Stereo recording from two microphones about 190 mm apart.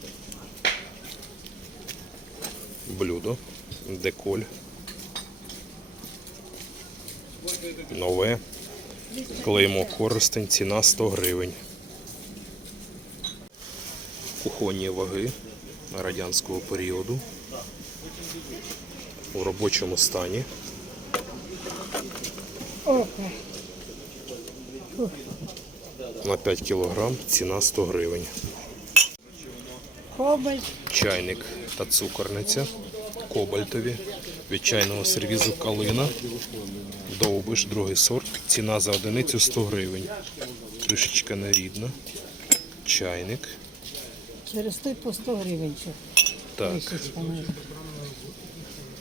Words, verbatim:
Блюдо. Деколь. Нове. Клеймо Коростень. Ціна сто гривень. Кухонні ваги радянського періоду. У робочому стані. На п'ять кілограм. Ціна сто гривень. Чайник та цукорниця. Кобальтові. Від чайного сервізу Калина. Довбиш, другий сорт. Ціна за одиницю сто гривень. Кришечка нерідна. Чайник. Через той по сто гривень. Так.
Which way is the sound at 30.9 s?
Centre (ahead or behind).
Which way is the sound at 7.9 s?
10° left (ahead or behind).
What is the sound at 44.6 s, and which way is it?
Speech, 10° right (ahead or behind).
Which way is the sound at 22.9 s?
35° right (ahead or behind).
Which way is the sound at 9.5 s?
Centre (ahead or behind).